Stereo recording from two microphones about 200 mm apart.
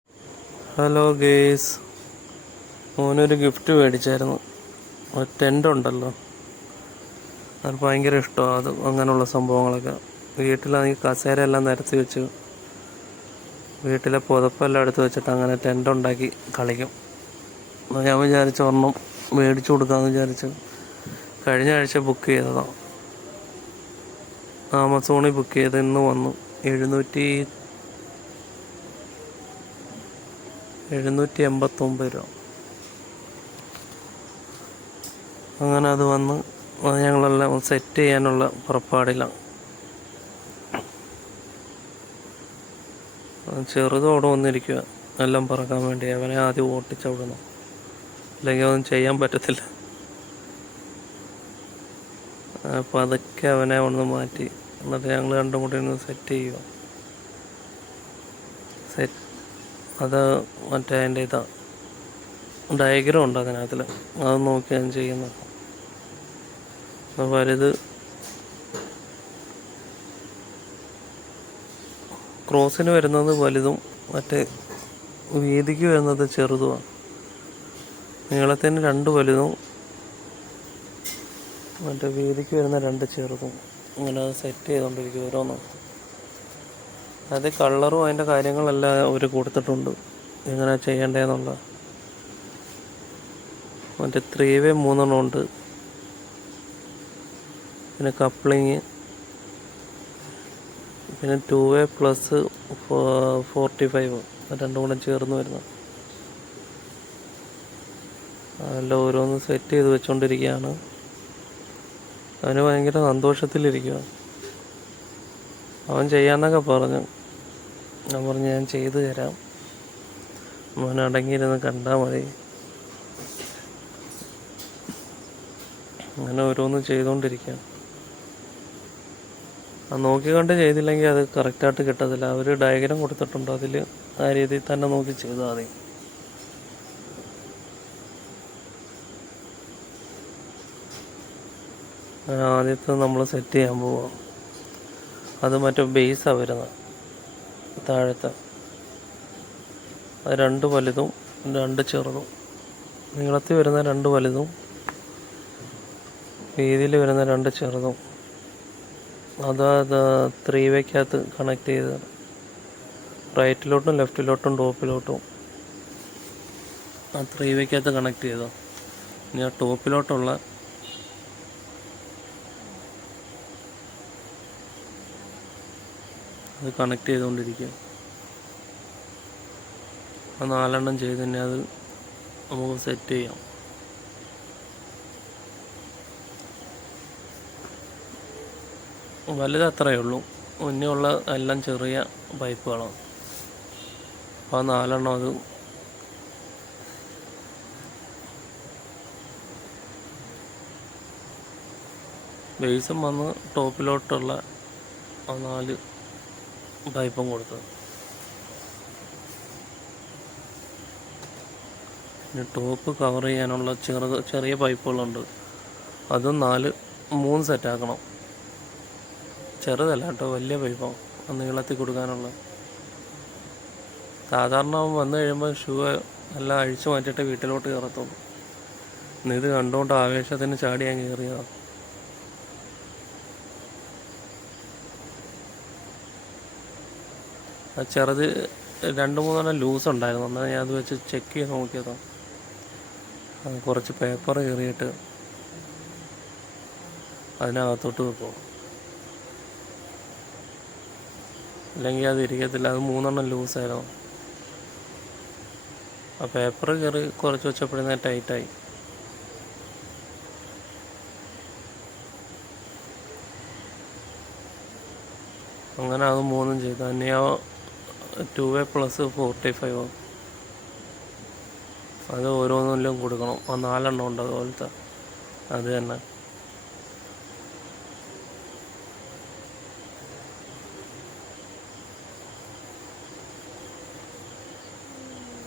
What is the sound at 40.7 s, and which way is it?
Insect, centre (ahead or behind).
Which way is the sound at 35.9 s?
30° left (ahead or behind).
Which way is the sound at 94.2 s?
5° right (ahead or behind).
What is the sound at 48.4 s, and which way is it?
Speech, centre (ahead or behind).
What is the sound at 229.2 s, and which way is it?
Speech, 15° left (ahead or behind).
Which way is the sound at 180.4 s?
10° left (ahead or behind).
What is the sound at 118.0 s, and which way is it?
Speech, 10° left (ahead or behind).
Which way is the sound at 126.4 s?
Centre (ahead or behind).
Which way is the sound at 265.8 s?
10° left (ahead or behind).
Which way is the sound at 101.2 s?
Centre (ahead or behind).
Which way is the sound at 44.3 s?
Centre (ahead or behind).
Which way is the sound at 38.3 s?
35° left (ahead or behind).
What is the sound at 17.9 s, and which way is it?
Speech, 10° left (ahead or behind).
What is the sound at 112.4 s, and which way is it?
Speech, 5° left (ahead or behind).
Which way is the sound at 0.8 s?
10° left (ahead or behind).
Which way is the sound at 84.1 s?
Centre (ahead or behind).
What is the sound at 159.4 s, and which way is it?
Speech, centre (ahead or behind).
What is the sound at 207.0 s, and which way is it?
Speech, 5° left (ahead or behind).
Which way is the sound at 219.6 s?
10° left (ahead or behind).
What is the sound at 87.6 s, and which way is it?
Speech, 5° left (ahead or behind).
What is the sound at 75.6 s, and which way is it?
Speech, 5° left (ahead or behind).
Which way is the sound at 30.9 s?
Centre (ahead or behind).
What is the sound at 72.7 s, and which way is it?
Speech, centre (ahead or behind).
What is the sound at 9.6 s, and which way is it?
Speech, 10° left (ahead or behind).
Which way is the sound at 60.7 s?
5° left (ahead or behind).